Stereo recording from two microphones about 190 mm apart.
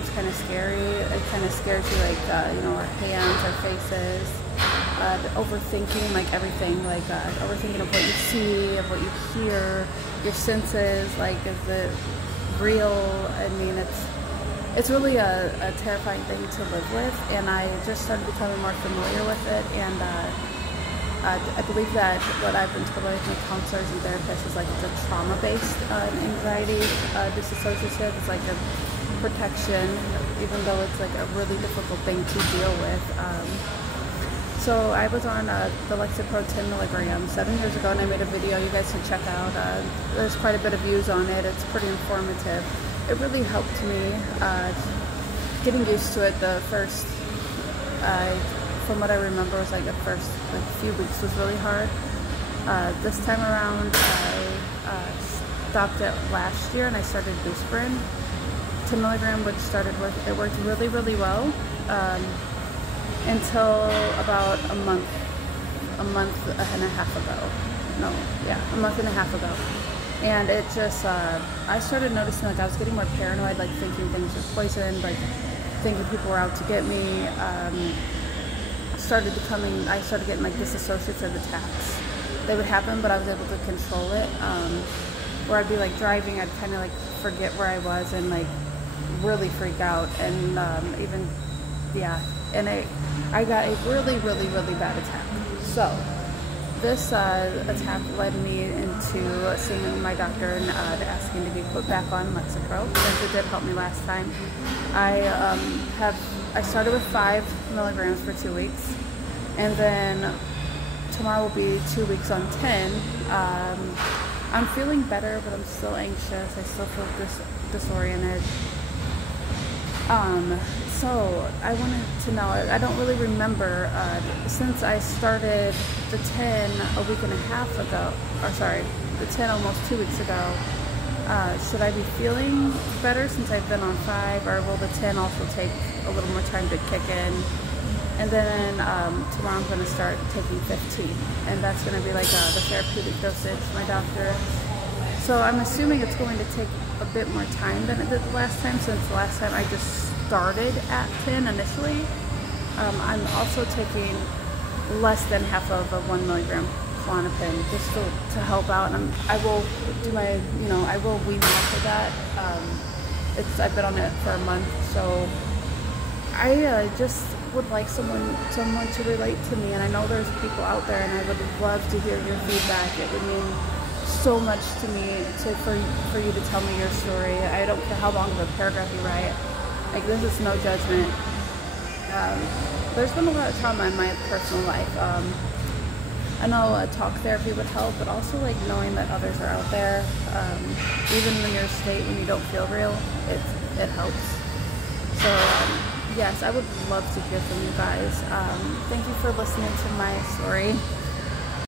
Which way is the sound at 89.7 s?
15° left (ahead or behind).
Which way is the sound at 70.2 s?
15° left (ahead or behind).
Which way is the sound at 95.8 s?
15° left (ahead or behind).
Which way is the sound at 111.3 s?
15° left (ahead or behind).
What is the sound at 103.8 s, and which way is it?
Speech, 15° left (ahead or behind).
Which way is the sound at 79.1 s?
15° left (ahead or behind).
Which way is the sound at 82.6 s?
15° left (ahead or behind).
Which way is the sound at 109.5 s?
15° left (ahead or behind).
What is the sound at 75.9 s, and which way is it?
Speech, 15° left (ahead or behind).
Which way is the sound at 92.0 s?
15° left (ahead or behind).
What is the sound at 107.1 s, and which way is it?
A woman's voice, 20° left (ahead or behind).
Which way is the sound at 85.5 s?
15° left (ahead or behind).